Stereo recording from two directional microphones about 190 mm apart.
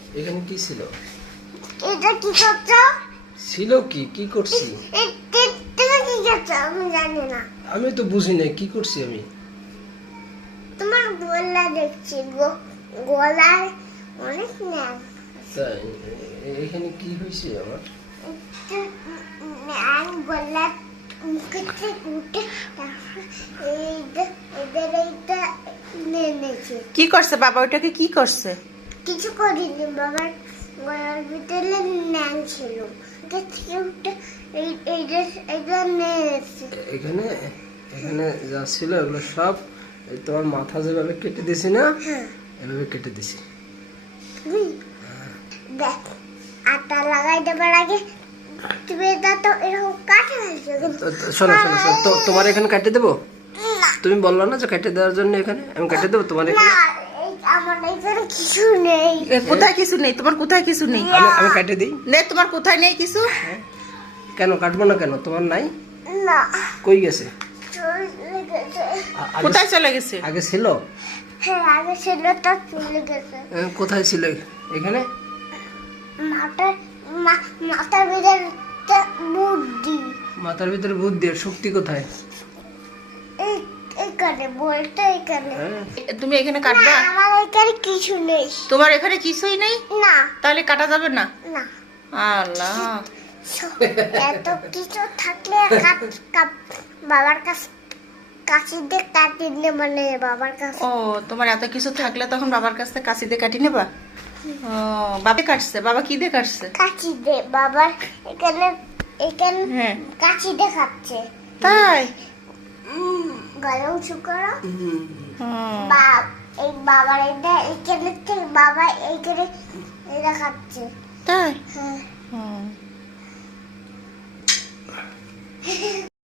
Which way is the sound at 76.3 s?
25° left (ahead or behind).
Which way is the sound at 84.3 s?
15° left (ahead or behind).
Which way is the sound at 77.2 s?
20° left (ahead or behind).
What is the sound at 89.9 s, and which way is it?
A child's voice, 20° left (ahead or behind).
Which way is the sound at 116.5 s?
25° left (ahead or behind).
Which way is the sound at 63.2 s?
5° left (ahead or behind).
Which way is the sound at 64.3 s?
10° left (ahead or behind).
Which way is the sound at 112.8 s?
15° left (ahead or behind).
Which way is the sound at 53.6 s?
20° left (ahead or behind).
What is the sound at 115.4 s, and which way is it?
Speech, 10° left (ahead or behind).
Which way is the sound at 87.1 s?
20° left (ahead or behind).